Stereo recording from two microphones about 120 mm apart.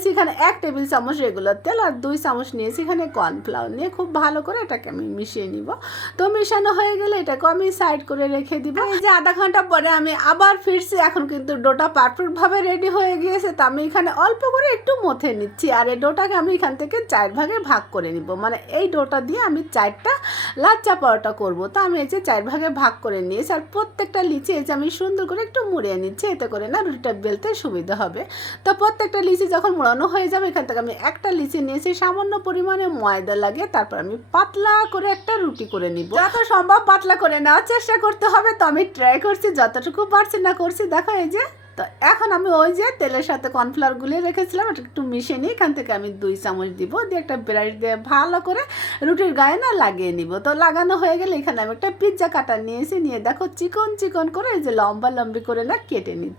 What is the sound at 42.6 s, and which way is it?
A woman's voice, 55° left (ahead or behind).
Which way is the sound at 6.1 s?
50° left (ahead or behind).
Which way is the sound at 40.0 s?
25° left (ahead or behind).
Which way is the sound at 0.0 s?
50° left (ahead or behind).